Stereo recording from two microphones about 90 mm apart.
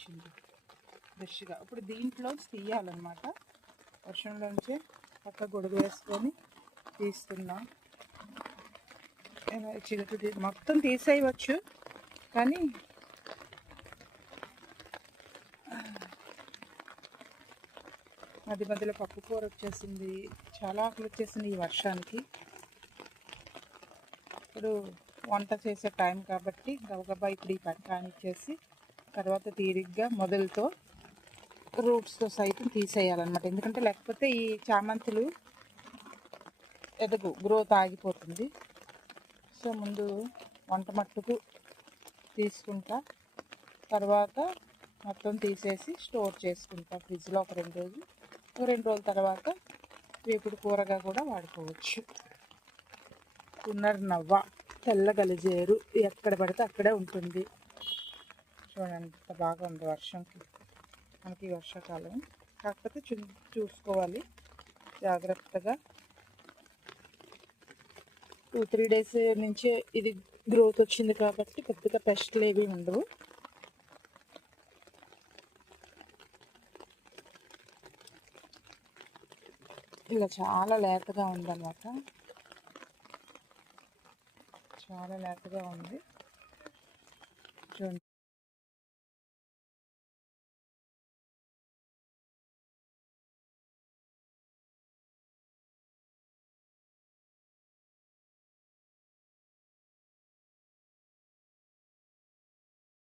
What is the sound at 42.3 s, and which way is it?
Speech, 45° left (ahead or behind).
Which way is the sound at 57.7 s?
15° left (ahead or behind).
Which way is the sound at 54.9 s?
45° left (ahead or behind).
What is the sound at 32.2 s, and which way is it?
Speech, 50° left (ahead or behind).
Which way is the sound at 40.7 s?
65° left (ahead or behind).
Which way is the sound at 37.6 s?
45° left (ahead or behind).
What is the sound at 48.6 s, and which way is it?
Speech, 60° left (ahead or behind).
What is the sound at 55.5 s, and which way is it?
Speech, 60° left (ahead or behind).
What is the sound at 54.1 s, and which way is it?
Speech, 20° left (ahead or behind).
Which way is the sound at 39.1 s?
50° left (ahead or behind).